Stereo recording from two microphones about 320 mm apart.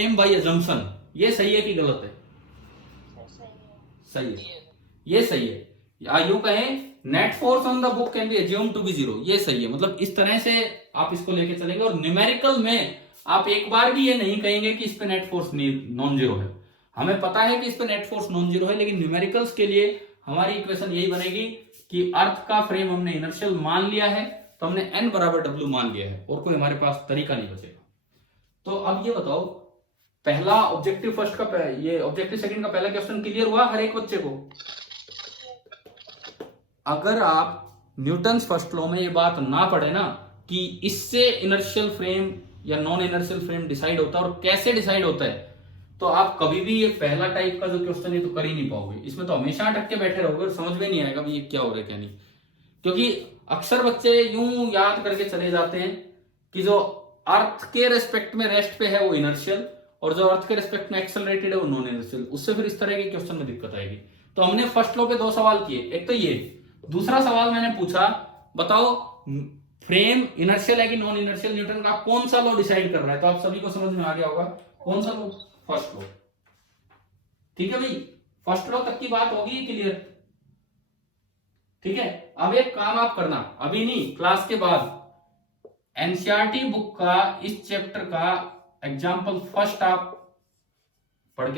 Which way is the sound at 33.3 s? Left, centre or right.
Centre.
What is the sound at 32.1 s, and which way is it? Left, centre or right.
Speech, centre.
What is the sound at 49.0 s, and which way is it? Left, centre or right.
Speech, centre.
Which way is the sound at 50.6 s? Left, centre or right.
Centre.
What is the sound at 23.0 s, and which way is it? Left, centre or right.
Speech, centre.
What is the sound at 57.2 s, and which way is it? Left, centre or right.
Speech, centre.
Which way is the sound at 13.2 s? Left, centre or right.
Centre.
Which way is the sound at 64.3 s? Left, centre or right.
Right.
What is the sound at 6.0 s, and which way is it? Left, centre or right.
Speech, centre.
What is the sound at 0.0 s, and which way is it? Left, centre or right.
Speech, right.